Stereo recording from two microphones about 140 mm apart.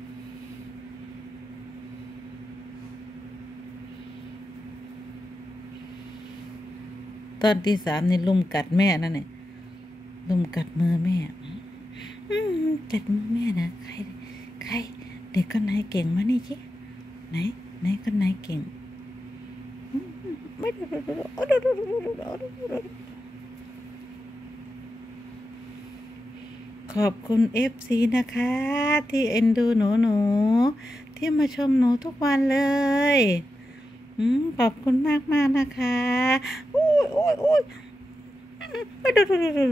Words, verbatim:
ตอนที่สามนี่ลุมกัดแม่นั่นเนี่ยลุมกัดมือแม่กัดมือแม่นะใครใครเด็กคนไหนเก่งมานี่จิไหนไหนคนไหนเก่งไม่ขอบคุณเอฟซีนะคะที่เอ็นดูหนูหนูที่มาชมหนูทุกวันเลยอืมขอบคุณมากมากนะคะอุ้ยอุ้ยอุ้ย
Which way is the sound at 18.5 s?
15° left (ahead or behind).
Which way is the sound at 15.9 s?
25° left (ahead or behind).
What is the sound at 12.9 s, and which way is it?
A woman's voice, 25° left (ahead or behind).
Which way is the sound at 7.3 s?
30° left (ahead or behind).